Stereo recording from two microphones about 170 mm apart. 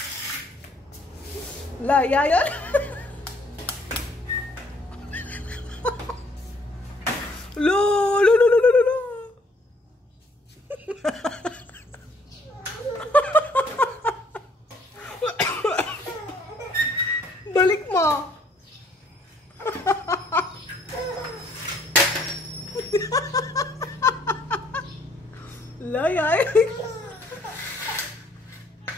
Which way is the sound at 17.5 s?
20° left (ahead or behind).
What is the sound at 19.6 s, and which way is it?
Laughter, 15° left (ahead or behind).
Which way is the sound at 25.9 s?
10° left (ahead or behind).